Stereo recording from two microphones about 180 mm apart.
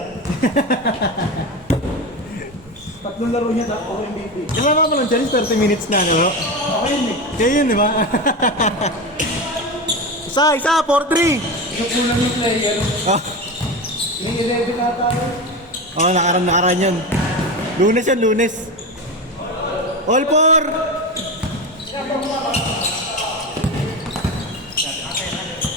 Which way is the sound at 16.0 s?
40° right (ahead or behind).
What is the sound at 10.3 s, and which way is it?
Speech, 20° left (ahead or behind).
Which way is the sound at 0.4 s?
55° left (ahead or behind).